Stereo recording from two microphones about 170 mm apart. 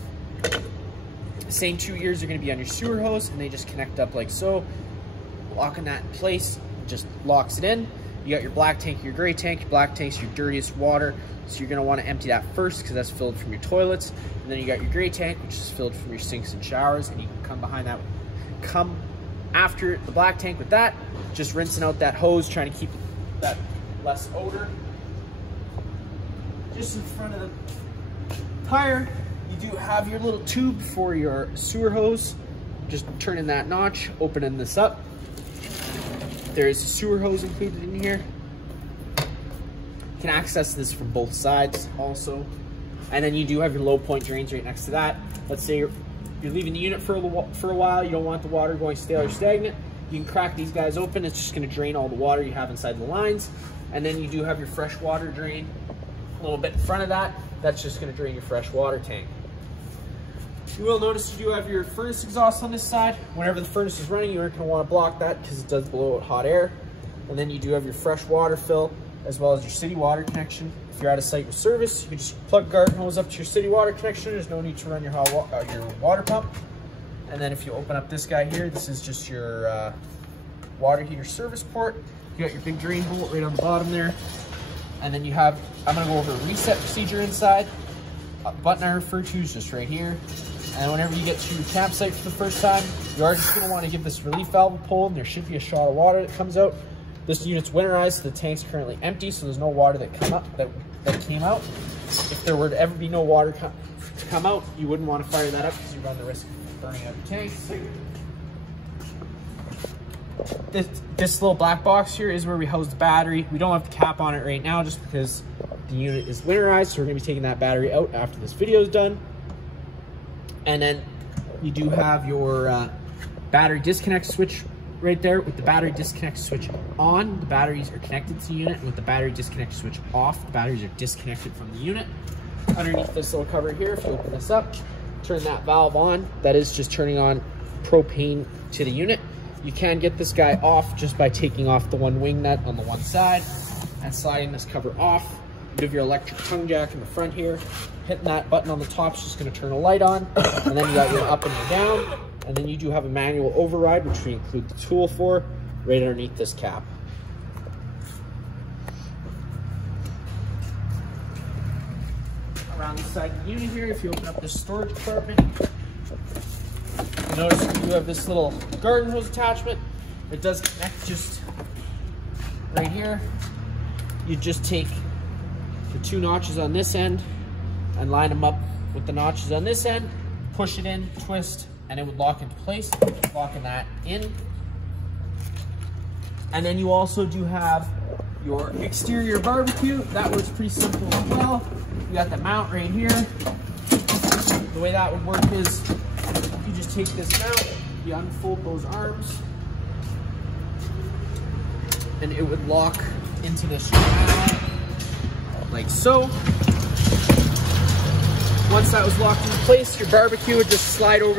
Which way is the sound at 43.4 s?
40° right (ahead or behind).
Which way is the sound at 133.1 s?
35° right (ahead or behind).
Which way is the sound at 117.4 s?
45° right (ahead or behind).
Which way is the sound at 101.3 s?
30° right (ahead or behind).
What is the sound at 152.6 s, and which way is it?
Speech, 35° right (ahead or behind).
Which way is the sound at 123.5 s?
65° right (ahead or behind).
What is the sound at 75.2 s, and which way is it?
Speech, 15° right (ahead or behind).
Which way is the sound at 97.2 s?
35° right (ahead or behind).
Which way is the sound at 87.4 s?
20° right (ahead or behind).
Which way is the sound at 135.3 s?
35° right (ahead or behind).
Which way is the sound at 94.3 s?
25° right (ahead or behind).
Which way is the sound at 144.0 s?
70° right (ahead or behind).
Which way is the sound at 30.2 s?
65° right (ahead or behind).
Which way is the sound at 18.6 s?
60° right (ahead or behind).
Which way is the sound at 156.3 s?
35° right (ahead or behind).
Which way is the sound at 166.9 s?
Centre (ahead or behind).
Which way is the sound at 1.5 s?
60° right (ahead or behind).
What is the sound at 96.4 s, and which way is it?
Speech, 55° right (ahead or behind).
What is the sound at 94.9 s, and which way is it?
Speech, 35° right (ahead or behind).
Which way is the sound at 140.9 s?
60° right (ahead or behind).